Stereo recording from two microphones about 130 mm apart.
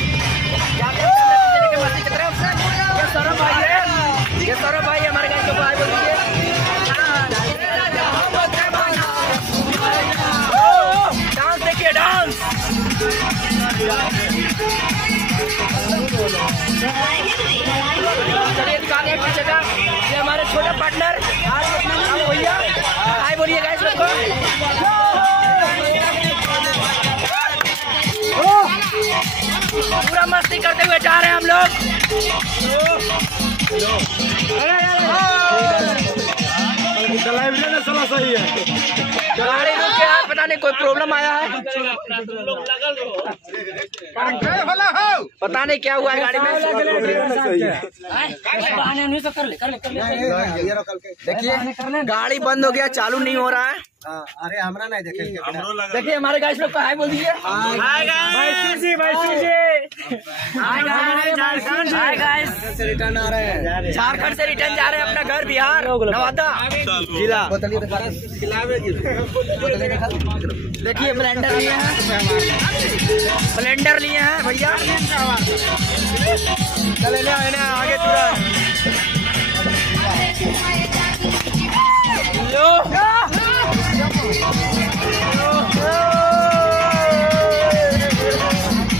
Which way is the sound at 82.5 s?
45° right (ahead or behind).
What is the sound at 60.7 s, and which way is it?
A man's voice, 5° left (ahead or behind).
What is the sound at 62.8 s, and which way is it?
A man's voice, 35° left (ahead or behind).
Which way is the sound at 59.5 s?
90° right.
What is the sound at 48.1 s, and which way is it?
Speech, 75° left (ahead or behind).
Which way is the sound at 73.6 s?
5° right (ahead or behind).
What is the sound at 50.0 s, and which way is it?
Speech, 80° left.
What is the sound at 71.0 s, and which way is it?
Speech, 40° right (ahead or behind).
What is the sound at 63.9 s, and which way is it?
A man's voice, 20° right (ahead or behind).